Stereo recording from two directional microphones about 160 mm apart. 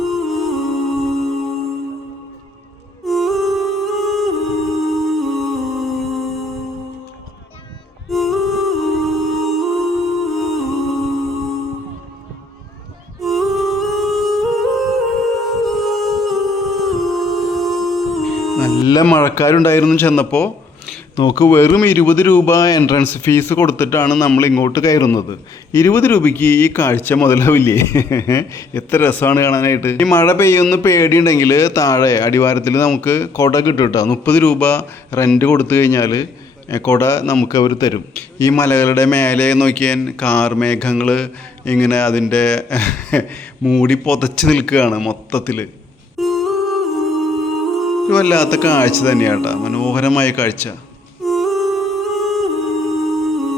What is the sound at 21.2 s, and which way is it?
Speech, 25° left (ahead or behind).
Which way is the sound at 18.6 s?
25° left (ahead or behind).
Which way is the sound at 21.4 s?
15° left (ahead or behind).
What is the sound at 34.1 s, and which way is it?
Speech, 10° left (ahead or behind).